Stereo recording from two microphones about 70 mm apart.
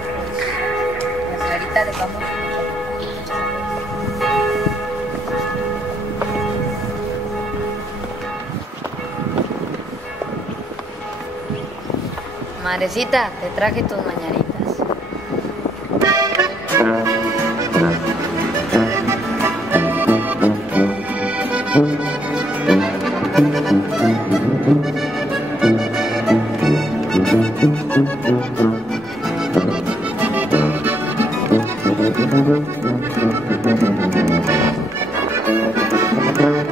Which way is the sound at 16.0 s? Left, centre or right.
Right.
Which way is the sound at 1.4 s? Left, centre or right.
Centre.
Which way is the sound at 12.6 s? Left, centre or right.
Centre.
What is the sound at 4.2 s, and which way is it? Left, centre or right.
Church bell, centre.